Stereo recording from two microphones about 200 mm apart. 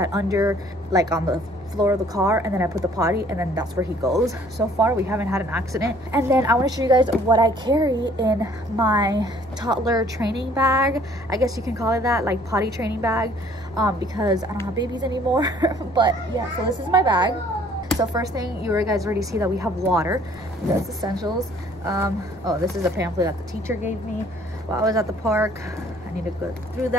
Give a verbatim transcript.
under, like on the floor of the car, and then I put the potty, and then that's where he goes. So far we haven't had an accident. And then I want to show you guys what I carry in my toddler training bag, I guess you can call it that, like potty training bag, um because I don't have babies anymore. But yeah, so this is my bag. So first thing, you guys already see that we have water. That's essentials. Um oh, this is a pamphlet that the teacher gave me while I was at the park. I need to go through that.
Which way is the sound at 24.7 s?
15° right (ahead or behind).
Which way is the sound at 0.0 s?
15° right (ahead or behind).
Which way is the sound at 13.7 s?
20° right (ahead or behind).